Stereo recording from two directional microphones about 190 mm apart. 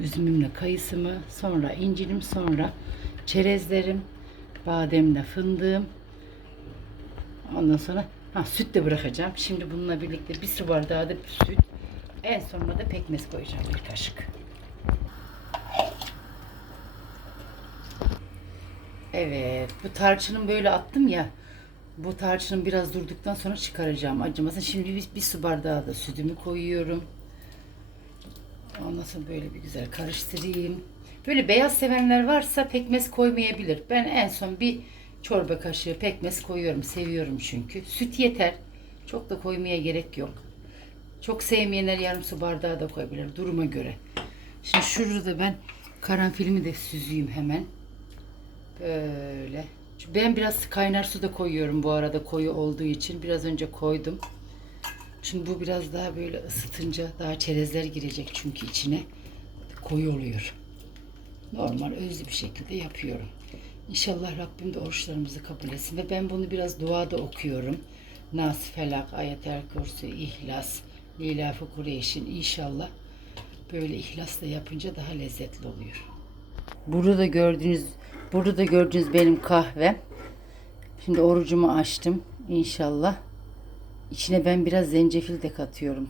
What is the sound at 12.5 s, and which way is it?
Speech, 50° right (ahead or behind).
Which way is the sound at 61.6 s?
50° right (ahead or behind).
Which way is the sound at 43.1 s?
55° right (ahead or behind).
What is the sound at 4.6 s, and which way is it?
Speech, 75° right (ahead or behind).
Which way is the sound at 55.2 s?
60° right (ahead or behind).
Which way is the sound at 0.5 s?
80° right.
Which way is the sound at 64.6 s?
55° right (ahead or behind).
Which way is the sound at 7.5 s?
80° right.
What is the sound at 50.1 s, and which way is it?
Speech, 60° right (ahead or behind).